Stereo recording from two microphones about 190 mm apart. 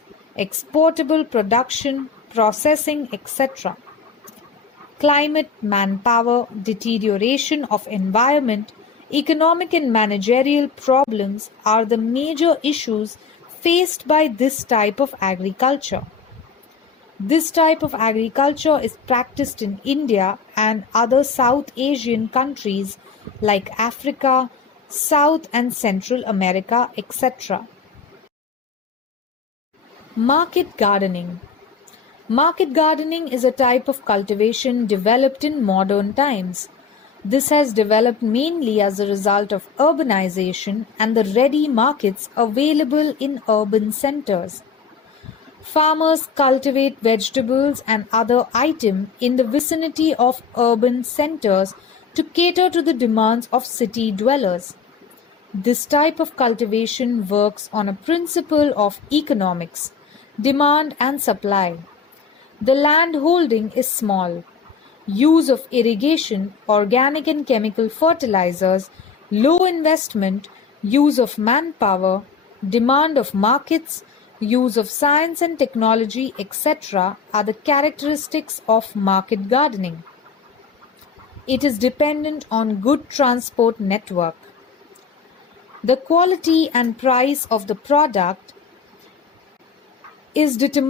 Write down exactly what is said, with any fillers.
exportable production, processing, et cetera. Climate, manpower, deterioration of environment, economic and managerial problems are the major issues faced by this type of agriculture. This type of agriculture is practiced in India and other South Asian countries like Africa, South and Central America, et cetera. Market gardening. Market gardening is a type of cultivation developed in modern times. This has developed mainly as a result of urbanization and the ready markets available in urban centers. Farmers cultivate vegetables and other items in the vicinity of urban centers to cater to the demands of city dwellers. This type of cultivation works on a principle of economics, demand and supply. The land holding is small. Use of irrigation, organic and chemical fertilizers, low investment, use of manpower, demand of markets, use of science and technology, et cetera are the characteristics of market gardening. It is dependent on good transport network. The quality and price of the product is determined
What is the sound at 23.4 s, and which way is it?
A woman's voice, 35° left (ahead or behind).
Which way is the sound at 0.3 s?
35° left (ahead or behind).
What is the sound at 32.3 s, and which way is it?
A woman's voice, 35° left (ahead or behind).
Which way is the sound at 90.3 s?
35° left (ahead or behind).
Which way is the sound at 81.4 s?
30° left (ahead or behind).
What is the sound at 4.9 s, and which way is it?
A woman's voice, 35° left (ahead or behind).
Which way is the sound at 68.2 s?
35° left (ahead or behind).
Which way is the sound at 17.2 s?
35° left (ahead or behind).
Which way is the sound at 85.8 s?
35° left (ahead or behind).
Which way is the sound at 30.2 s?
40° left (ahead or behind).